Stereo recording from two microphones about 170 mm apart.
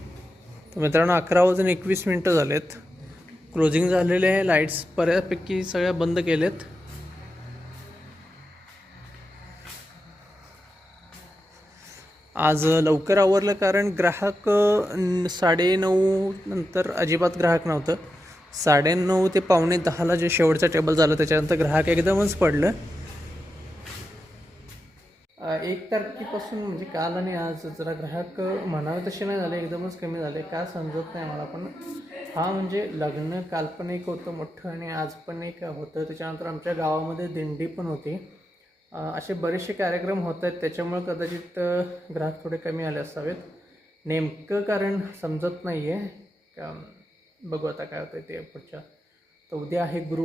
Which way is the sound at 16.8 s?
15° right (ahead or behind).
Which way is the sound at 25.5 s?
20° right (ahead or behind).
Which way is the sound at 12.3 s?
10° right (ahead or behind).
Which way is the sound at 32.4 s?
20° right (ahead or behind).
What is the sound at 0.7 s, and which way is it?
A man's voice, 15° right (ahead or behind).